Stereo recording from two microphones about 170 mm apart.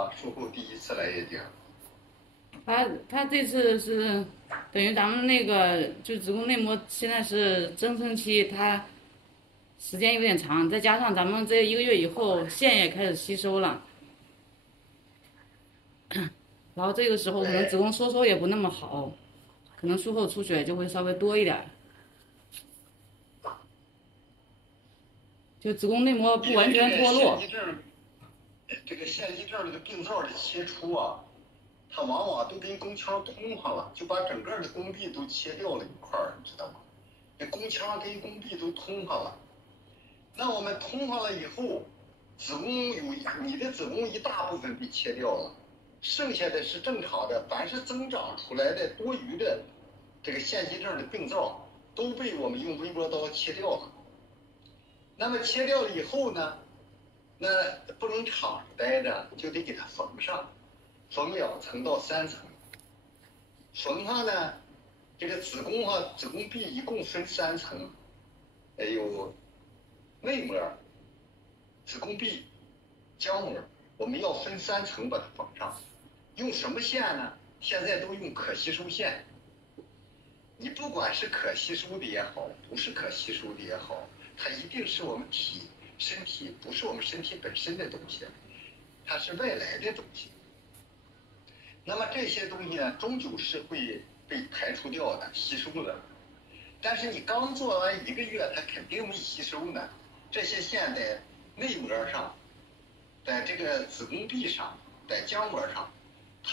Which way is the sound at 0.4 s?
20° left (ahead or behind).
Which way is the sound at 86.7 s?
20° left (ahead or behind).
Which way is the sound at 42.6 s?
15° left (ahead or behind).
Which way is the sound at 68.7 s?
20° left (ahead or behind).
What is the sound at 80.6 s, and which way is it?
A woman's voice, 15° left (ahead or behind).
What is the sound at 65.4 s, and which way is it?
A man's voice, 20° left (ahead or behind).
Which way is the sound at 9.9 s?
50° left (ahead or behind).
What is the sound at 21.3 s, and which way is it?
Speech, 40° left (ahead or behind).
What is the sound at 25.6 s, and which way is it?
Speech, 50° left (ahead or behind).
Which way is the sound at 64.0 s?
20° left (ahead or behind).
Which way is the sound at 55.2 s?
20° left (ahead or behind).